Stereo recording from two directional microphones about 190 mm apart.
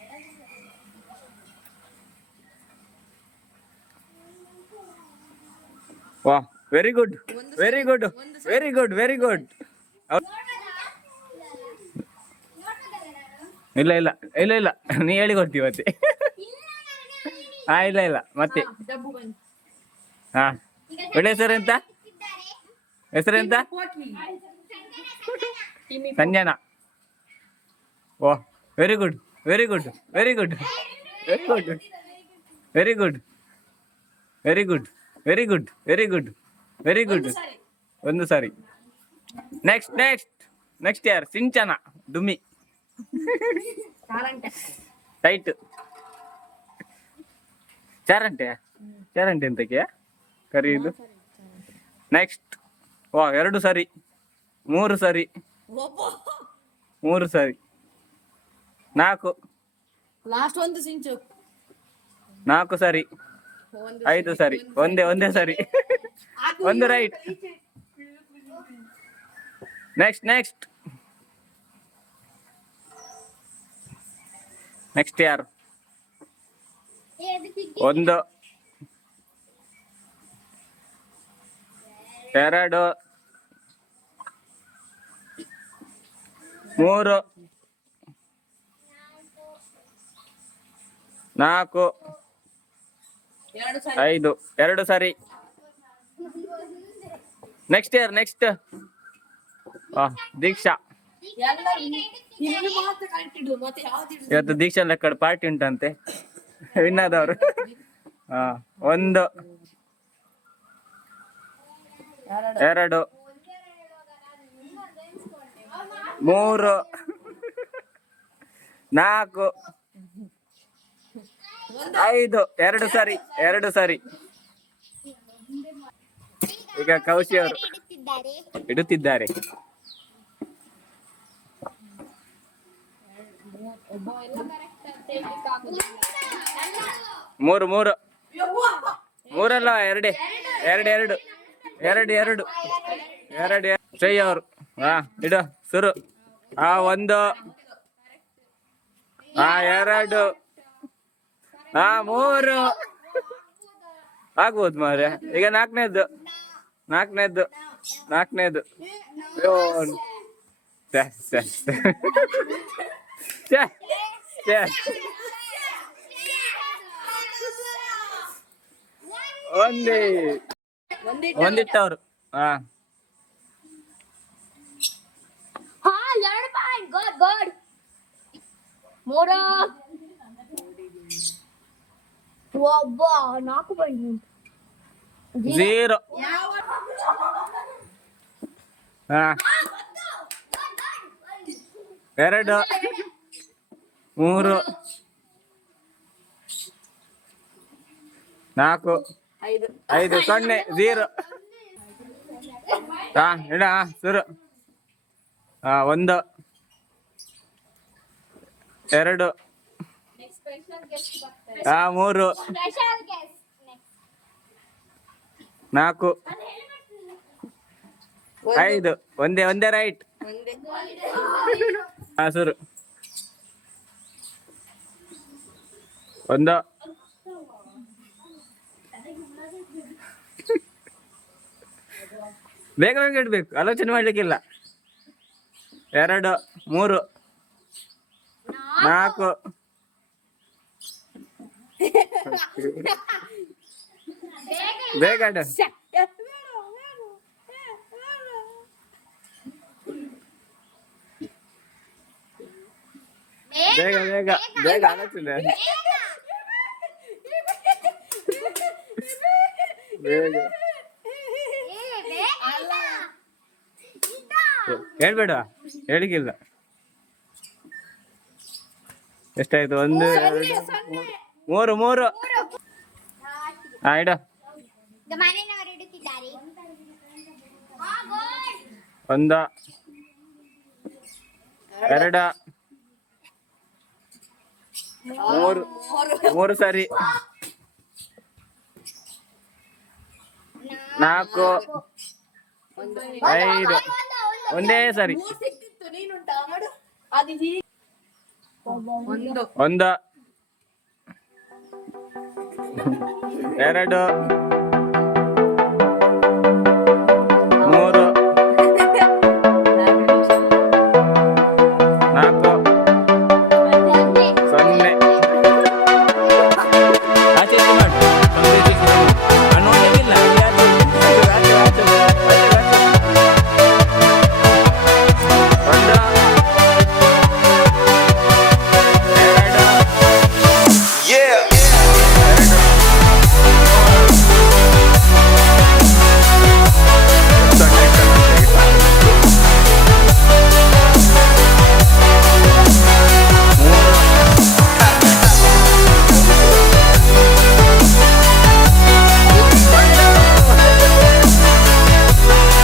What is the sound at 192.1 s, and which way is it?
Speech, 5° left (ahead or behind).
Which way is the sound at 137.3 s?
5° left (ahead or behind).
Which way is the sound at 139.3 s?
5° left (ahead or behind).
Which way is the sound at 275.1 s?
15° left (ahead or behind).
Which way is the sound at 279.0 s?
5° left (ahead or behind).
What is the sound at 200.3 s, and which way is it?
Speech, centre (ahead or behind).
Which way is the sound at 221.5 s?
5° left (ahead or behind).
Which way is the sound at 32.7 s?
5° left (ahead or behind).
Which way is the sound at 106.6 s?
10° left (ahead or behind).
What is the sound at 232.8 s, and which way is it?
Speech, 5° left (ahead or behind).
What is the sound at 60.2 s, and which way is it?
A woman's voice, 20° right (ahead or behind).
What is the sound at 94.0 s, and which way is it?
Speech, 10° left (ahead or behind).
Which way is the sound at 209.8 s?
5° left (ahead or behind).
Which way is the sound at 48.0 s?
10° left (ahead or behind).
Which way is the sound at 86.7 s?
10° left (ahead or behind).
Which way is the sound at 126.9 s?
10° left (ahead or behind).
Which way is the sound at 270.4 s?
55° left (ahead or behind).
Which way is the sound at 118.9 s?
10° left (ahead or behind).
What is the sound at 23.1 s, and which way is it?
Speech, 5° left (ahead or behind).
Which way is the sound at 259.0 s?
55° left (ahead or behind).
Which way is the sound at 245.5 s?
50° left (ahead or behind).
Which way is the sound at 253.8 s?
10° left (ahead or behind).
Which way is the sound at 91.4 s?
10° left (ahead or behind).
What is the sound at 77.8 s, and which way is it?
Speech, 5° left (ahead or behind).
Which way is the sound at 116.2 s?
10° left (ahead or behind).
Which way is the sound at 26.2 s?
5° left (ahead or behind).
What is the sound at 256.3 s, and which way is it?
Laughter, 55° left (ahead or behind).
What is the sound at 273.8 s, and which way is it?
Speech, 5° left (ahead or behind).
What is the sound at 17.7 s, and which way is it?
Speech, centre (ahead or behind).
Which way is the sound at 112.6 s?
10° left (ahead or behind).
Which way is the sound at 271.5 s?
5° left (ahead or behind).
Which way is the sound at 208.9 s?
5° left (ahead or behind).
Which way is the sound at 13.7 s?
5° right (ahead or behind).